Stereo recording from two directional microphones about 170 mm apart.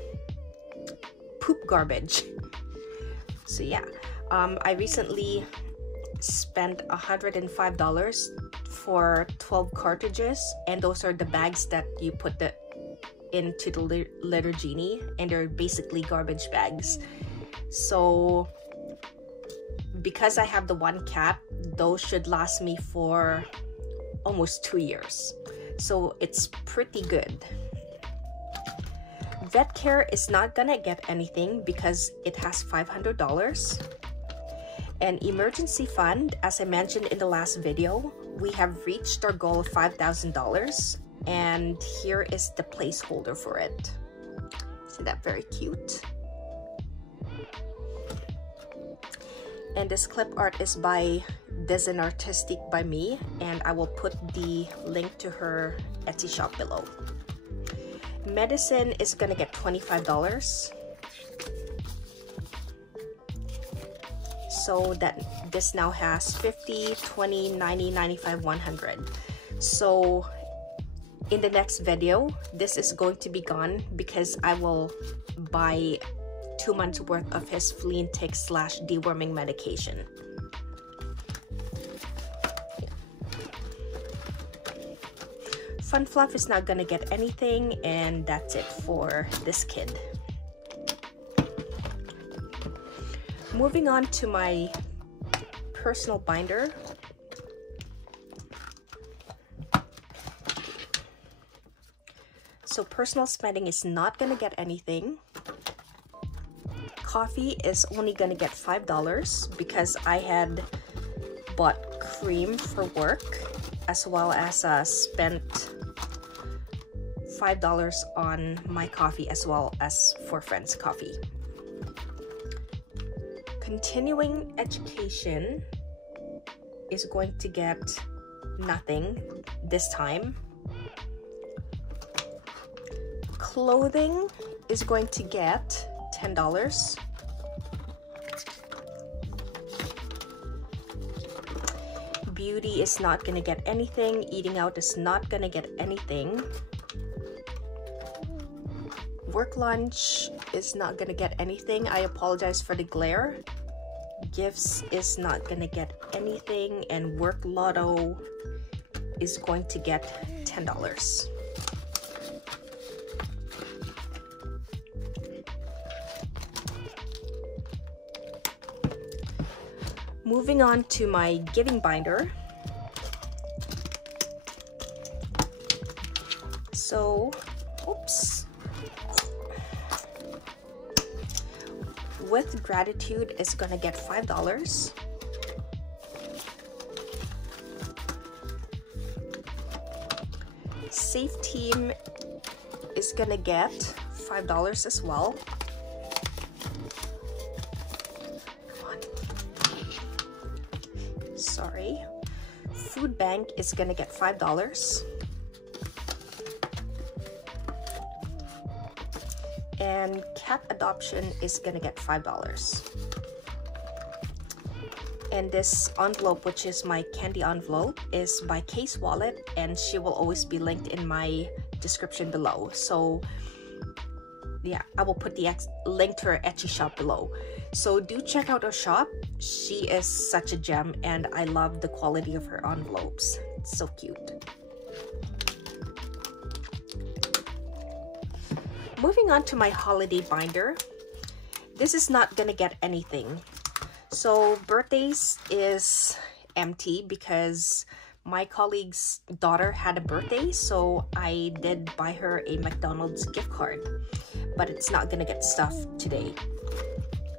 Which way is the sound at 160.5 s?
40° left (ahead or behind).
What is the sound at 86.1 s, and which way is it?
Speech, 45° left (ahead or behind).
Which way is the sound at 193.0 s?
35° left (ahead or behind).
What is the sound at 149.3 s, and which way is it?
Speech, 35° left (ahead or behind).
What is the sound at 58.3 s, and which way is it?
Speech, 40° left (ahead or behind).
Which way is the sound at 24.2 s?
45° left (ahead or behind).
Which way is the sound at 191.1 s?
40° left (ahead or behind).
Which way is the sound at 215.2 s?
40° left (ahead or behind).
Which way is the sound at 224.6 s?
40° left (ahead or behind).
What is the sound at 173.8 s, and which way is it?
Music, 40° left (ahead or behind).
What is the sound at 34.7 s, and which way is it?
Speech, 40° left (ahead or behind).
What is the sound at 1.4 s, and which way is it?
Speech, 45° left (ahead or behind).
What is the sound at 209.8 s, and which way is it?
Music, 30° left (ahead or behind).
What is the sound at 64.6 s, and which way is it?
Speech, 40° left (ahead or behind).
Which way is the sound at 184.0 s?
35° left (ahead or behind).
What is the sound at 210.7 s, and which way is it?
Speech, 35° left (ahead or behind).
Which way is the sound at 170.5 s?
45° left (ahead or behind).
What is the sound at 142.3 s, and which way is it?
Speech, 35° left (ahead or behind).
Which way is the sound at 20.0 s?
45° left (ahead or behind).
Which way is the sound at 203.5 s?
35° left (ahead or behind).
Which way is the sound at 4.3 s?
45° left (ahead or behind).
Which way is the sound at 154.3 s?
40° left (ahead or behind).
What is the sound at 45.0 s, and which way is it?
Speech, 30° left (ahead or behind).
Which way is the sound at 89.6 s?
35° left (ahead or behind).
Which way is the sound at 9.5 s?
40° left (ahead or behind).